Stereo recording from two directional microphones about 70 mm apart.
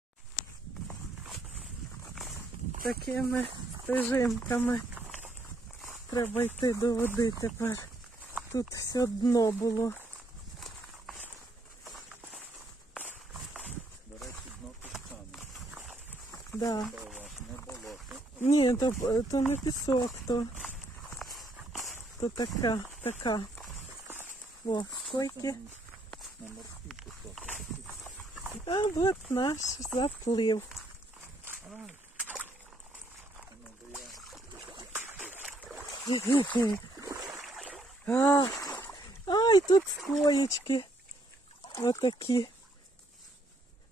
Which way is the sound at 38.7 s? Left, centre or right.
Left.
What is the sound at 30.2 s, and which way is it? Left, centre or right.
Speech, left.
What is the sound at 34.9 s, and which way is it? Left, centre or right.
Boat, right.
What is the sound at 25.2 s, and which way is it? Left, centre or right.
Speech, left.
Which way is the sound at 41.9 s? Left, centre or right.
Left.